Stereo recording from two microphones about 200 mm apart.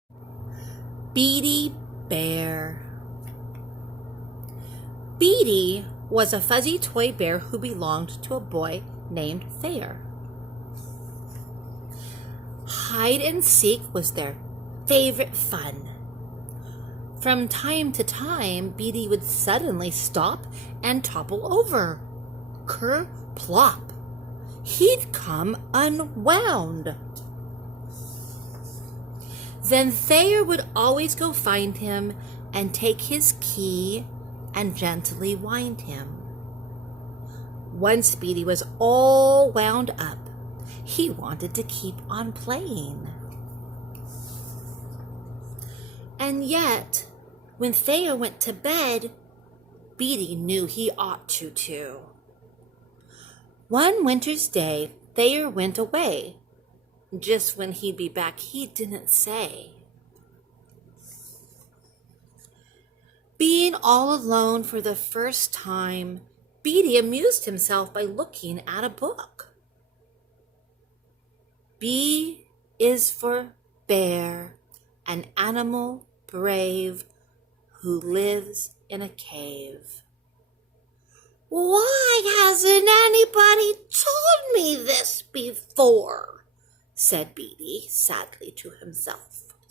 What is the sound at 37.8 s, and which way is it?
A woman's voice, 40° right (ahead or behind).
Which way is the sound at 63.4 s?
35° right (ahead or behind).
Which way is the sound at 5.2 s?
25° right (ahead or behind).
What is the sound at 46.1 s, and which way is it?
Speech, 35° right (ahead or behind).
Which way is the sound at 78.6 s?
25° right (ahead or behind).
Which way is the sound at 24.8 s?
40° right (ahead or behind).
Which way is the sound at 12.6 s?
30° right (ahead or behind).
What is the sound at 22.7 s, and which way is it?
A woman's voice, 30° right (ahead or behind).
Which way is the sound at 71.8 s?
30° right (ahead or behind).